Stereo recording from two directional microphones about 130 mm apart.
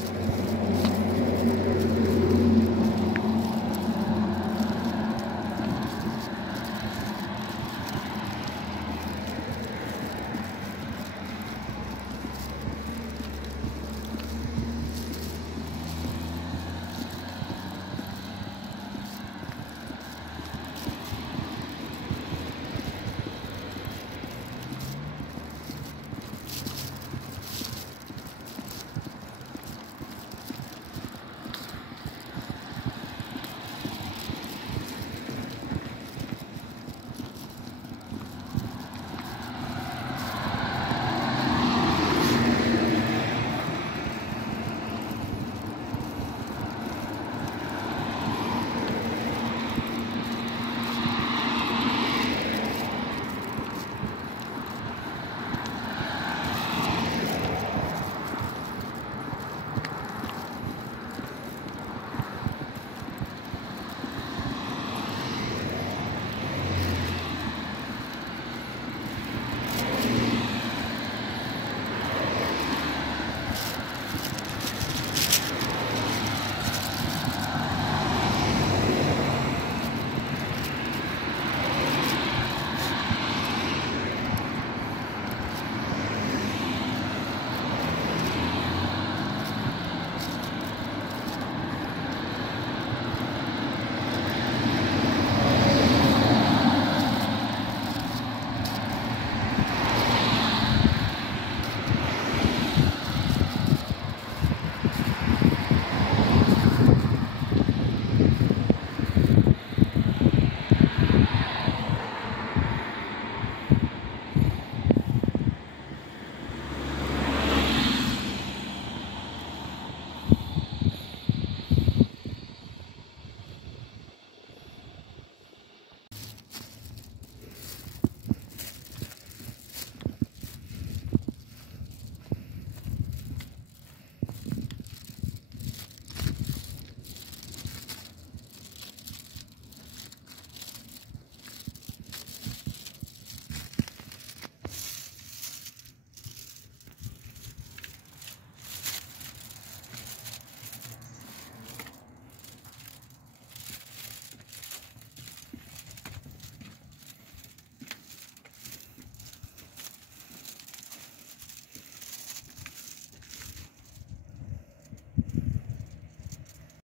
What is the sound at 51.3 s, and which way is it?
Vehicle, 35° right (ahead or behind).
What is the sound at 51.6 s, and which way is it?
Vehicle, 50° right (ahead or behind).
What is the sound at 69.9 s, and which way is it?
Vehicle, 75° right (ahead or behind).